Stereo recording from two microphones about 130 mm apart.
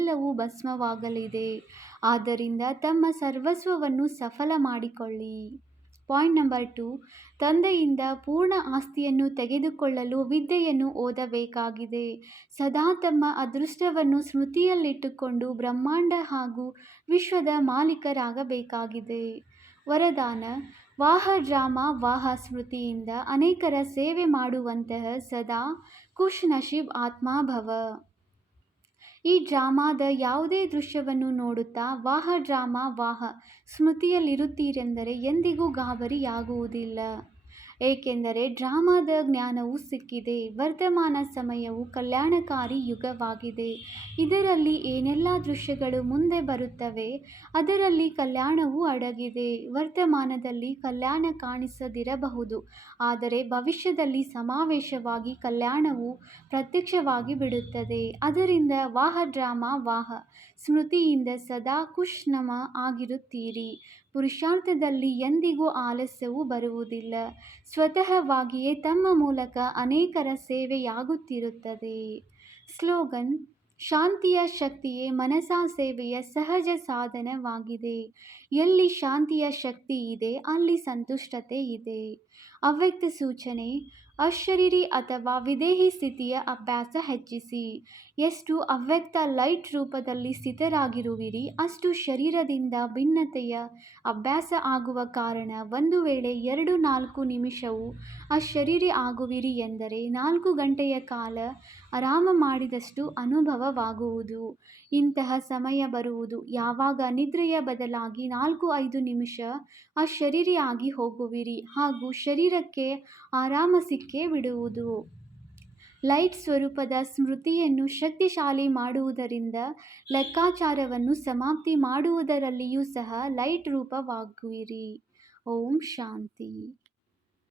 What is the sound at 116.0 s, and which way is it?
A woman's voice, 25° right (ahead or behind).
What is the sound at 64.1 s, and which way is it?
A woman's voice, 25° right (ahead or behind).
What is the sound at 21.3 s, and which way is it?
A woman's voice, 25° right (ahead or behind).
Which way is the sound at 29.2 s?
25° right (ahead or behind).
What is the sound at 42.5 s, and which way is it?
A woman's voice, 25° right (ahead or behind).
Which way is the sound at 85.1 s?
25° right (ahead or behind).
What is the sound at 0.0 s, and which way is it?
A woman's voice, 25° right (ahead or behind).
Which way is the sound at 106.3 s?
25° right (ahead or behind).